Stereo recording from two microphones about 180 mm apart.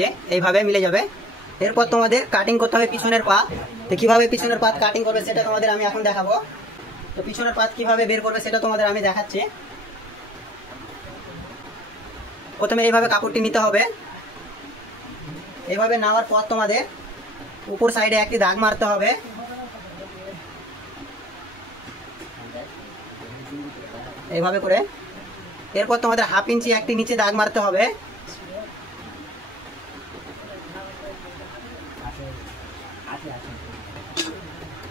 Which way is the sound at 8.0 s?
30° left (ahead or behind).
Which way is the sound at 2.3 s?
10° right (ahead or behind).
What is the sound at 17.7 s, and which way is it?
Speech, 10° right (ahead or behind).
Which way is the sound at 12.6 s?
10° left (ahead or behind).